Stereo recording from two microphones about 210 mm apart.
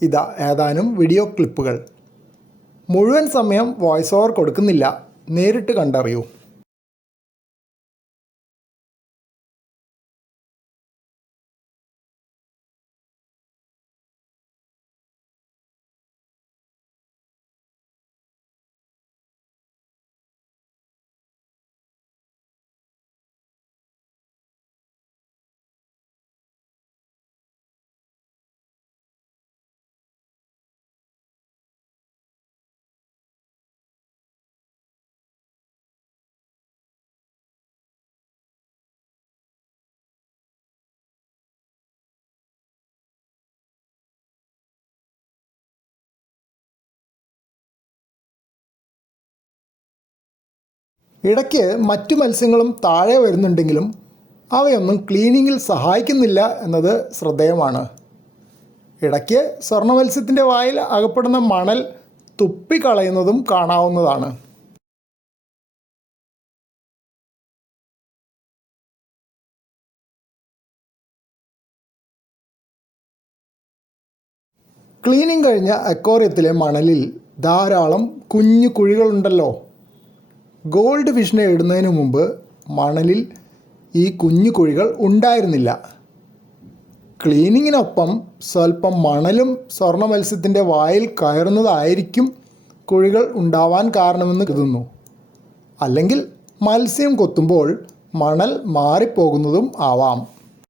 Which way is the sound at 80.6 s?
15° left (ahead or behind).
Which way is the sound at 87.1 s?
10° left (ahead or behind).